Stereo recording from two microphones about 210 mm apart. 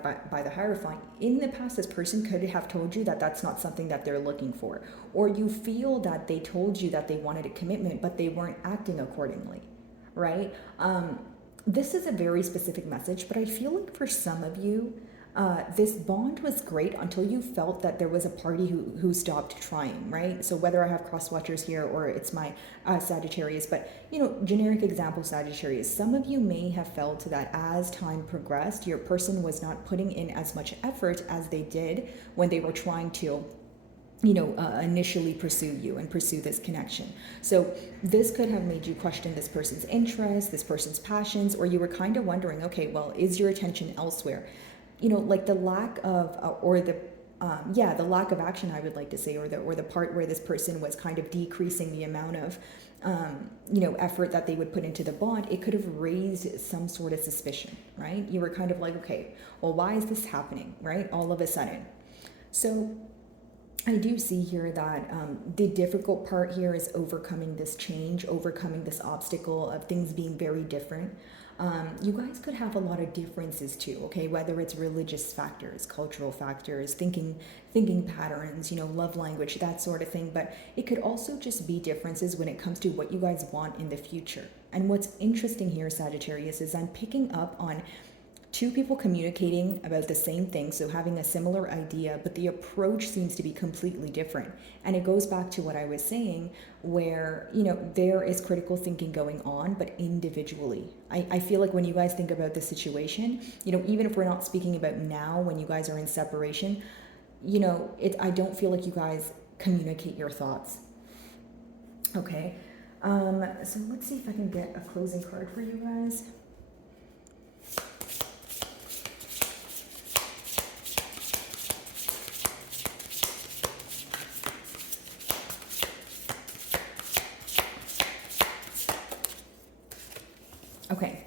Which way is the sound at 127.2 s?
30° right (ahead or behind).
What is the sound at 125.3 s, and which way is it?
Shuffle, 30° right (ahead or behind).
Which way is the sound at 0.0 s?
55° right (ahead or behind).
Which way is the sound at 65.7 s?
55° right (ahead or behind).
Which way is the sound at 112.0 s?
60° right (ahead or behind).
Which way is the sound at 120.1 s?
30° right (ahead or behind).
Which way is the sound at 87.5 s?
55° right (ahead or behind).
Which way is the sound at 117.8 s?
30° right (ahead or behind).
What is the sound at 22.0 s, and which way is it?
A woman's voice, 50° right (ahead or behind).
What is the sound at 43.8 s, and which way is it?
A woman's voice, 55° right (ahead or behind).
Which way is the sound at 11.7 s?
50° right (ahead or behind).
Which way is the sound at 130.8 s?
60° right (ahead or behind).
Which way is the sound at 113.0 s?
60° right (ahead or behind).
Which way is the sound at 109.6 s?
50° right (ahead or behind).